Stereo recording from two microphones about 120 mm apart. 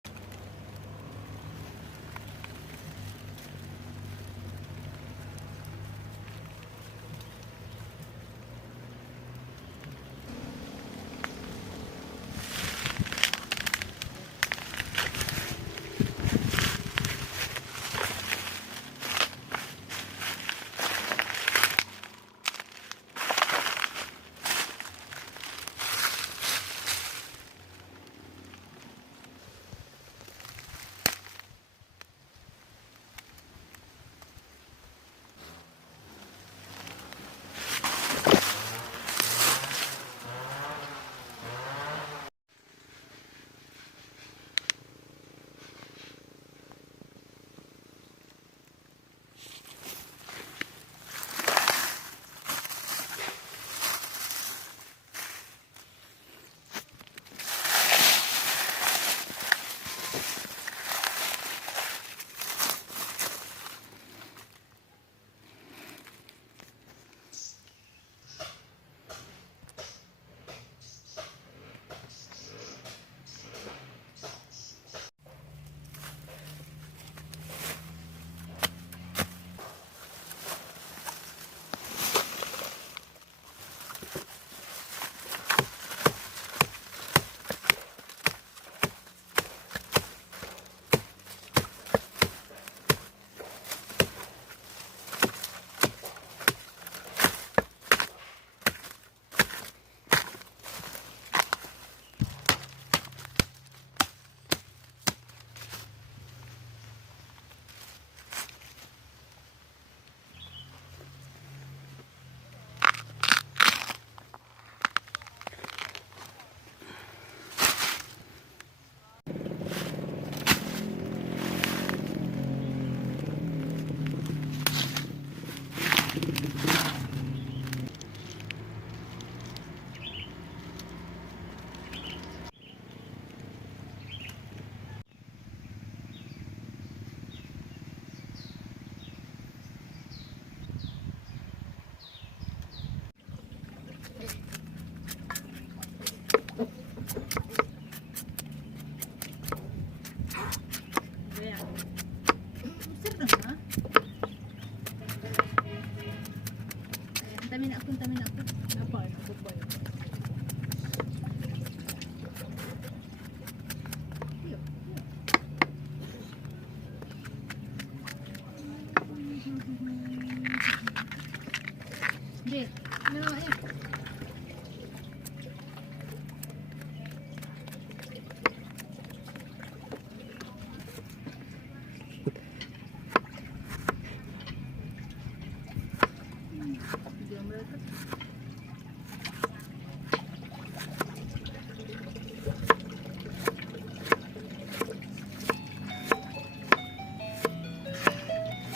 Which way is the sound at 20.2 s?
15° left (ahead or behind).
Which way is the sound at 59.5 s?
30° right (ahead or behind).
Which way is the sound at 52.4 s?
25° right (ahead or behind).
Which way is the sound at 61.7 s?
5° right (ahead or behind).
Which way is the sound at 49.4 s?
60° right (ahead or behind).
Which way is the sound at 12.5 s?
Centre (ahead or behind).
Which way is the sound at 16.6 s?
5° left (ahead or behind).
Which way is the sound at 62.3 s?
25° right (ahead or behind).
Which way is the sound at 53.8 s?
35° right (ahead or behind).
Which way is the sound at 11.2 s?
15° left (ahead or behind).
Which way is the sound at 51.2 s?
Centre (ahead or behind).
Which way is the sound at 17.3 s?
15° left (ahead or behind).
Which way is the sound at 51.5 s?
15° right (ahead or behind).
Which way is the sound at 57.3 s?
15° right (ahead or behind).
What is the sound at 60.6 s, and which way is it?
Walk, 10° right (ahead or behind).